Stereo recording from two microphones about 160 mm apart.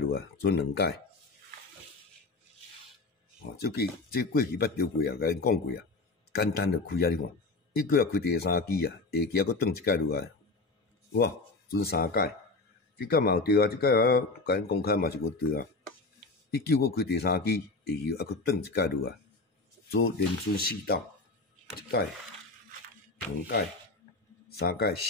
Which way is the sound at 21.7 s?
75° left (ahead or behind).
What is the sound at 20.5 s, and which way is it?
Speech, 70° left (ahead or behind).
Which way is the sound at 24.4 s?
85° left.